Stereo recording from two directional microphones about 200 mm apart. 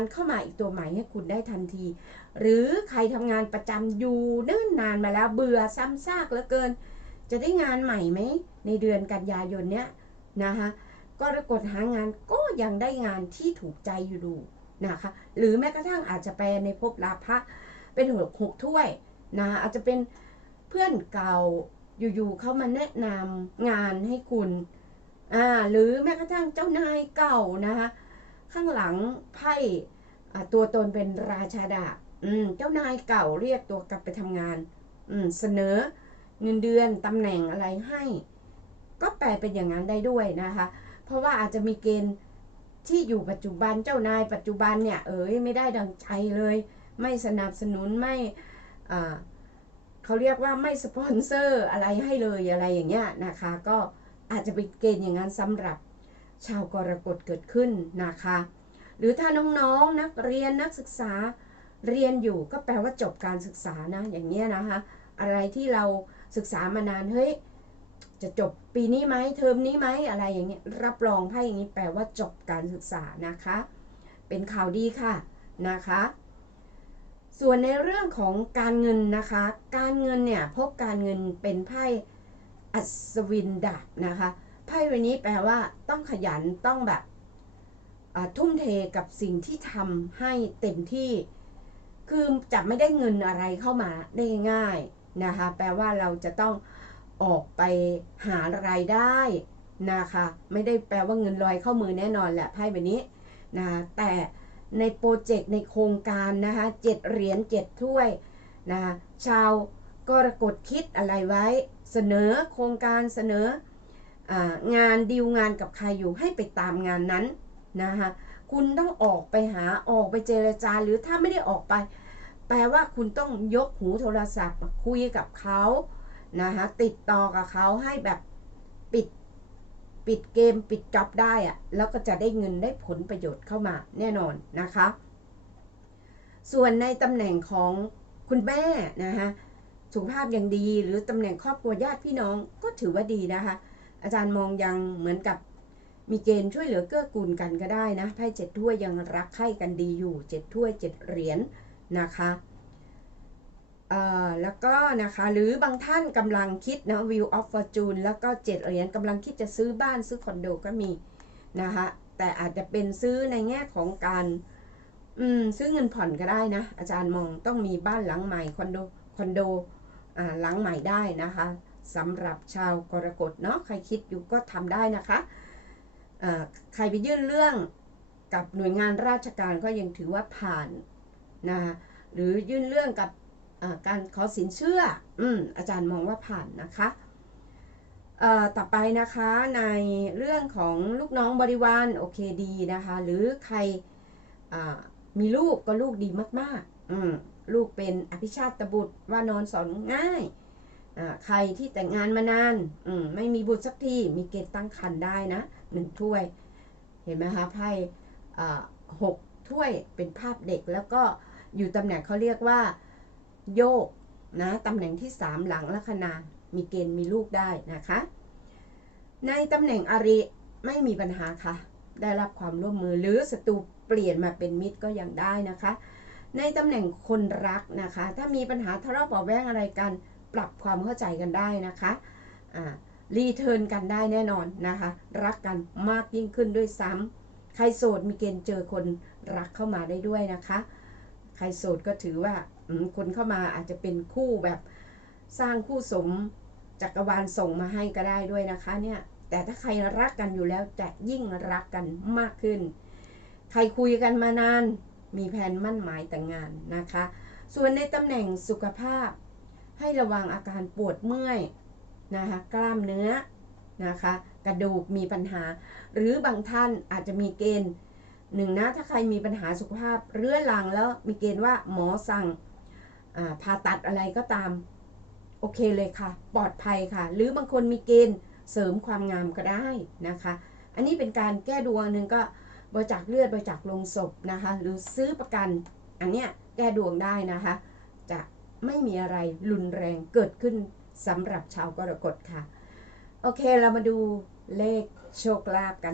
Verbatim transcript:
เข้ามาอีกตัวใหม่ให้คุณได้ทันทีหรือใครทำงานประจำอยู่เนิ่นนานมาแล้วเบื่อซ้ำซากเหลือเกินจะได้งานใหม่ไหมในเดือนกันยายนเนี้ยนะคะกรกฎหางานก็ยังได้งานที่ถูกใจอยู่ดูนะคะหรือแม้กระทั่งอาจจะไปในภพลาภะเป็นหกหกถ้วยนะอาจจะเป็นเพื่อนเก่าอยู่ๆเขามาแนะนำงานให้คุณอ่าหรือแม้กระทั่งเจ้านายเก่านะคะข้างหลังไพ่ตัวตนเป็นราชาดาบอืมเจ้านายเก่าเรียกตัวกลับไปทำงานอืมเสนอเงินเดือนตำแหน่งอะไรให้ก็แปลเป็นอย่างนั้นได้ด้วยนะคะเพราะว่าอาจจะมีเกณฑ์ที่อยู่ปัจจุบันเจ้านายปัจจุบันเนี่ยเอ๋ยไม่ได้ดังใจเลยไม่สนับสนุนไม่อ่าเขาเรียกว่าไม่สปอนเซอร์อะไรให้เลยอะไรอย่างเงี้ยนะคะก็อาจจะเป็นเกณฑ์อย่างนั้นสำหรับชาวกรกฎเกิดขึ้นนะคะหรือถ้าน้องๆ นักเรียนนักศึกษาเรียนอยู่ก็แปลว่าจบการศึกษานะอย่างเงี้ยนะคะอะไรที่เราศึกษามานานเฮ้ยจะจบปีนี้ไหมเทอมนี้ไหมอะไรอย่างเงี้ยรับรองไพ่อย่างนี้แปลว่าจบการศึกษานะคะเป็นข่าวดีค่ะนะคะส่วนในเรื่องของการเงินนะคะการเงินเนี่ยพบการเงินเป็นไพ่อัศวินดาบนะคะไพ่วันนี้แปลว่าต้องขยันต้องแบบทุ่มเทกับสิ่งที่ทำให้เต็มที่คือจะไม่ได้เงินอะไรเข้ามาได้ง่ายนะคะแปลว่าเราจะต้องออกไปหารายได้นะคะไม่ได้แปลว่าเงินลอยเข้ามือแน่นอนแหละไพ่แบบนี้นะแต่ในโปรเจกต์ในโครงการนะคะเจ็ดเหรียญเจ็ดถ้วยนะชาวกรกฎคิดอะไรไว้เสนอโครงการเสนองานดีลงานกับใครอยู่ให้ไปตามงานนั้นนะคะคุณต้องออกไปหาออกไปเจรจาหรือถ้าไม่ได้ออกไปแปลว่าคุณต้องยกหูโทรศัพท์คุยกับเขานะคะติดต่อกับเขาให้แบบปิดปิดเกมปิดจ็อบได้อะแล้วก็จะได้เงินได้ผลประโยชน์เข้ามาแน่นอนนะคะส่วนในตำแหน่งของคุณแม่นะคะสุขภาพยังดีหรือตำแหน่งครอบครัวญาติพี่น้องก็ถือว่าดีนะคะอาจารย์มองยังเหมือนกับมีเกณฑ์ช่วยเหลือเกื้อกูลกันก็ได้นะไพ่เจ็ดถ้วยยังรักใคร่กันดีอยู่เจ็ดถ้วยเจ็ดเหรียญนะคะเอ่อแล้วก็นะคะหรือบางท่านกำลังคิดนะ Wheel of Fortune แล้วก็เจ็ดเหรียญกำลังคิดจะซื้อบ้านซื้อคอนโดก็มีนะคะแต่อาจจะเป็นซื้อในแง่ของการอืมซื้อเงินผ่อนก็ได้นะอาจารย์มองต้องมีบ้านหลังใหม่คอนโดคอนโดอ่าหลังใหม่ได้นะคะสำหรับชาวกรกฎเนาะใครคิดอยู่ก็ทำได้นะคะอ่าใครไปยื่นเรื่องกับหน่วยงานราชการก็ยังถือว่าผ่านนะคะหรือยื่นเรื่องกับการขอสินเชื่ออืมอาจารย์มองว่าผ่านนะคะต่อไปนะคะในเรื่องของลูกน้องบริวารโอเคดีนะคะหรือใครมีลูกก็ลูกดีมากๆอืมลูกเป็นอภิชาติบุตรว่านอนสอนง่ายใครที่แต่งงานมานานอืมไม่มีบุตรสักทีมีเกณฑ์ตั้งครรภ์ได้นะหนึ่งถ้วยเห็นไหมคะไพ่หกถ้วยเป็นภาพเด็กแล้วก็อยู่ตำแหน่งเขาเรียกว่าโยกนะตำแหน่งที่สามหลังลัคนามีเกณฑ์มีลูกได้นะคะในตำแหน่งอาริไม่มีปัญหาค่ะได้รับความร่วมมือหรือศัตรูเปลี่ยนมาเป็นมิตรก็ยังได้นะคะในตำแหน่งคนรักนะคะถ้ามีปัญหาทะเลาะเบาะแว้งอะไรกันปรับความเข้าใจกันได้นะคะอ่ารีเทิร์นกันได้แน่นอนนะคะรักกันมากยิ่งขึ้นด้วยซ้ำใครโสดมีเกณฑ์เจอคนรักเข้ามาได้ด้วยนะคะใครโสดก็ถือว่าคนเข้ามาอาจจะเป็นคู่แบบสร้างคู่สมจักรวาลส่งมาให้ก็ได้ด้วยนะคะเนี่ยแต่ถ้าใครรักกันอยู่แล้วจะยิ่งรักกันมากขึ้นใครคุยกันมานานมีแผนมั่นหมายแต่งงานนะคะส่วนในตำแหน่งสุขภาพให้ระวังอาการปวดเมื่อยนะคะกล้ามเนื้อนะคะกระดูกมีปัญหาหรือบางท่านอาจจะมีเกณฑ์หนึ่งนะถ้าใครมีปัญหาสุขภาพเรื้อรังแล้วมีเกณฑ์ว่าหมอสั่งผ่าตัดอะไรก็ตามโอเคเลยค่ะปลอดภัยค่ะหรือบางคนมีเกณฑ์เสริมความงามก็ได้นะคะอันนี้เป็นการแก้ดวงหนึ่งก็บริจาคเลือดบริจาคโลงศพนะคะหรือซื้อประกันอันเนี้ยแก้ดวงได้นะคะจะไม่มีอะไรรุนแรงเกิดขึ้นสำหรับชาวกรกฎค่ะโอเคเรามาดูเลขโชคลาภกัน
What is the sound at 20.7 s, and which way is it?
A woman's voice, 50° right (ahead or behind).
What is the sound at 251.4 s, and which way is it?
Speech, 50° right (ahead or behind).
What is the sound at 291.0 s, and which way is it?
A woman's voice, 50° right (ahead or behind).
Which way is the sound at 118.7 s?
50° right (ahead or behind).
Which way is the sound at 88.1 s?
50° right (ahead or behind).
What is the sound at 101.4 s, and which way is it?
A woman's voice, 50° right (ahead or behind).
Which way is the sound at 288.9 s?
50° right (ahead or behind).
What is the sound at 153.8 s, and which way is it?
Speech, 50° right (ahead or behind).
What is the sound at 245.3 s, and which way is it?
Speech, 50° right (ahead or behind).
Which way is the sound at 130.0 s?
50° right (ahead or behind).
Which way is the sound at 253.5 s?
50° right (ahead or behind).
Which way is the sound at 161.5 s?
55° right (ahead or behind).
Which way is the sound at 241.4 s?
50° right (ahead or behind).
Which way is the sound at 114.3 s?
50° right (ahead or behind).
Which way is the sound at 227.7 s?
50° right (ahead or behind).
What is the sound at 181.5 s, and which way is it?
Speech, 55° right (ahead or behind).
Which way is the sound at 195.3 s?
50° right (ahead or behind).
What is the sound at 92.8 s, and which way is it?
A woman's voice, 50° right (ahead or behind).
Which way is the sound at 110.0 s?
50° right (ahead or behind).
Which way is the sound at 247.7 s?
50° right (ahead or behind).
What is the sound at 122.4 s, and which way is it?
Speech, 50° right (ahead or behind).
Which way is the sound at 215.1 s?
55° right (ahead or behind).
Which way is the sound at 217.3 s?
50° right (ahead or behind).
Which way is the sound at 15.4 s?
50° right (ahead or behind).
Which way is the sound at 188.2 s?
55° right (ahead or behind).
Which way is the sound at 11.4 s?
45° right (ahead or behind).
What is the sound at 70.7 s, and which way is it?
Speech, 50° right (ahead or behind).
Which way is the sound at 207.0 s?
45° right (ahead or behind).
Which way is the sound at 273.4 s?
50° right (ahead or behind).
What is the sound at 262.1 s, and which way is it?
Speech, 50° right (ahead or behind).